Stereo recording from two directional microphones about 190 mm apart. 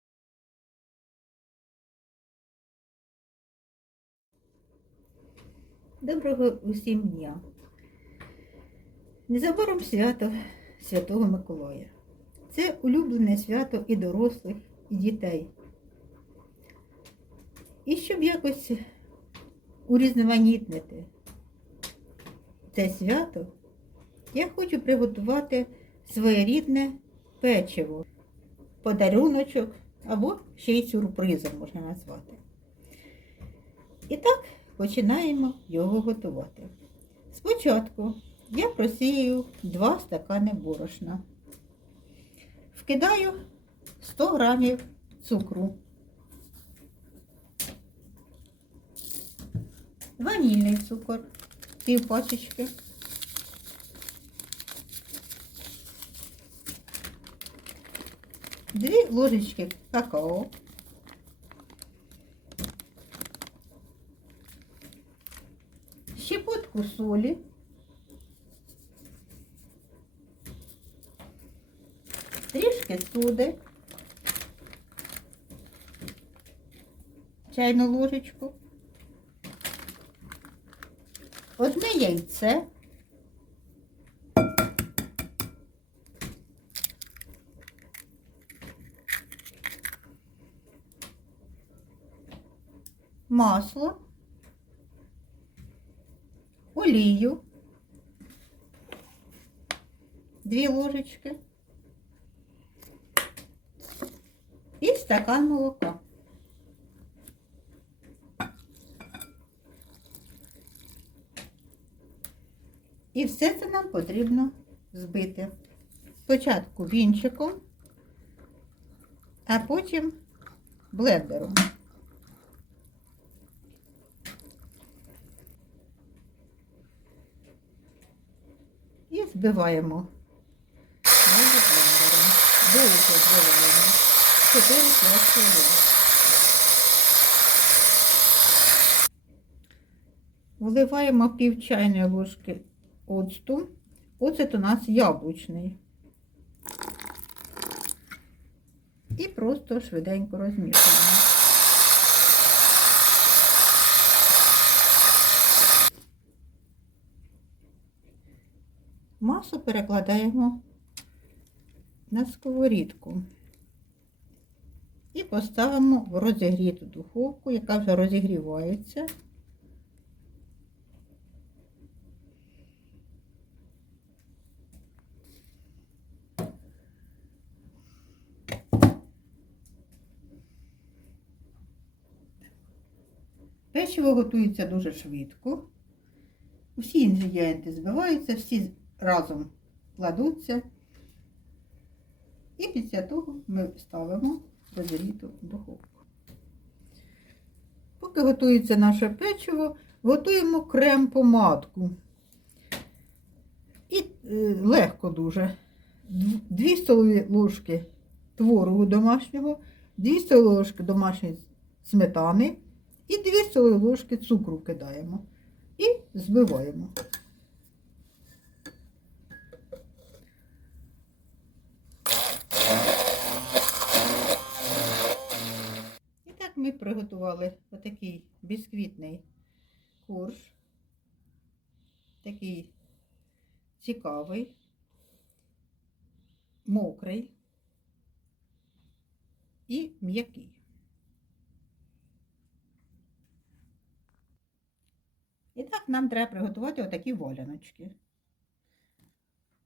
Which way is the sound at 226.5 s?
35° right (ahead or behind).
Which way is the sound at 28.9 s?
40° right (ahead or behind).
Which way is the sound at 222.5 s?
25° right (ahead or behind).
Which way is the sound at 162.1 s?
30° right (ahead or behind).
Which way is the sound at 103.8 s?
20° right (ahead or behind).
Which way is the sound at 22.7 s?
45° right (ahead or behind).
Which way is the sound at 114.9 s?
20° right (ahead or behind).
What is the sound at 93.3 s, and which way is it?
Speech, 25° right (ahead or behind).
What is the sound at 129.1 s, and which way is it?
Speech, 25° right (ahead or behind).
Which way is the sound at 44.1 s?
25° right (ahead or behind).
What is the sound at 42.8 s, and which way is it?
A woman's voice, 30° right (ahead or behind).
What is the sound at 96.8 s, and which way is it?
Speech, 25° right (ahead or behind).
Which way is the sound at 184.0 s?
25° right (ahead or behind).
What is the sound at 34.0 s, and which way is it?
Speech, 35° right (ahead or behind).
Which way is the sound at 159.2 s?
30° right (ahead or behind).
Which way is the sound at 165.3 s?
30° right (ahead or behind).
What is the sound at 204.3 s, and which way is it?
Speech, 25° right (ahead or behind).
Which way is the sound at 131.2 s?
35° right (ahead or behind).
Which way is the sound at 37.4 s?
35° right (ahead or behind).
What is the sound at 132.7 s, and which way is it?
Speech, 40° right (ahead or behind).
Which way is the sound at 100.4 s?
30° right (ahead or behind).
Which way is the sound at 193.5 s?
30° right (ahead or behind).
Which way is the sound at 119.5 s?
25° right (ahead or behind).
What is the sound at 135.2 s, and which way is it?
Speech, 35° right (ahead or behind).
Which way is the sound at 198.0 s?
25° right (ahead or behind).